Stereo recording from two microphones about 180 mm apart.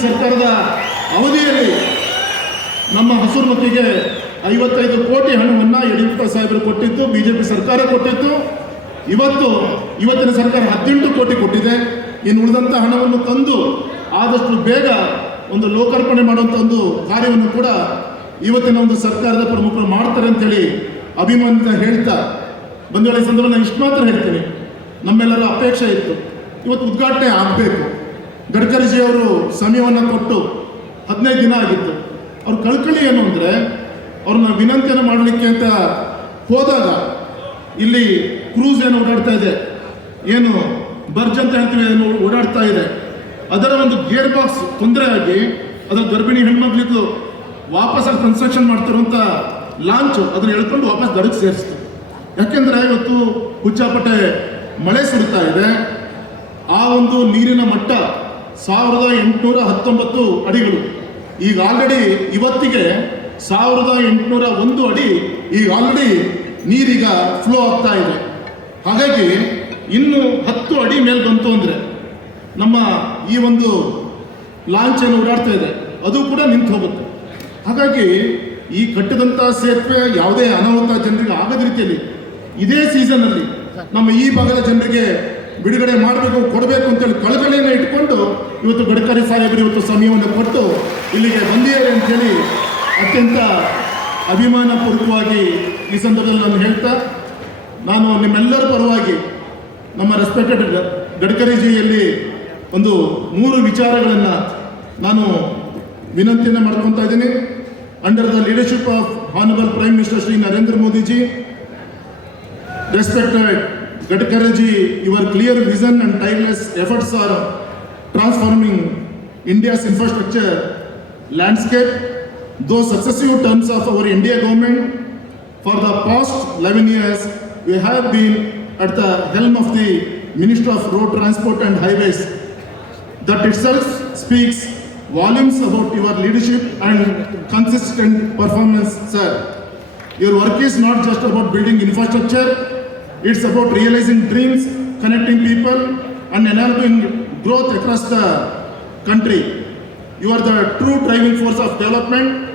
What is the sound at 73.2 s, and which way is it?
A man's voice, 55° right (ahead or behind).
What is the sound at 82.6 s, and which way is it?
A man's voice, 55° right (ahead or behind).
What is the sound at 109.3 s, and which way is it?
Speech, 55° right (ahead or behind).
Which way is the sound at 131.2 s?
55° right (ahead or behind).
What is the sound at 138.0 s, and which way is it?
A man's voice, 55° right (ahead or behind).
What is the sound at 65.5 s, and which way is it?
A man's voice, 55° right (ahead or behind).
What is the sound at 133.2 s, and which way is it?
A man's voice, 55° right (ahead or behind).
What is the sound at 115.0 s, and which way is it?
Speech, 55° right (ahead or behind).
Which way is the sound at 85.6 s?
55° right (ahead or behind).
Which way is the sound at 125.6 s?
55° right (ahead or behind).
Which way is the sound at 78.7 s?
55° right (ahead or behind).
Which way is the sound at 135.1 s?
55° right (ahead or behind).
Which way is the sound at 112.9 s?
55° right (ahead or behind).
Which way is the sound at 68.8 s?
55° right (ahead or behind).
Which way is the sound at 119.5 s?
55° right (ahead or behind).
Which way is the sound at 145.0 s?
55° right (ahead or behind).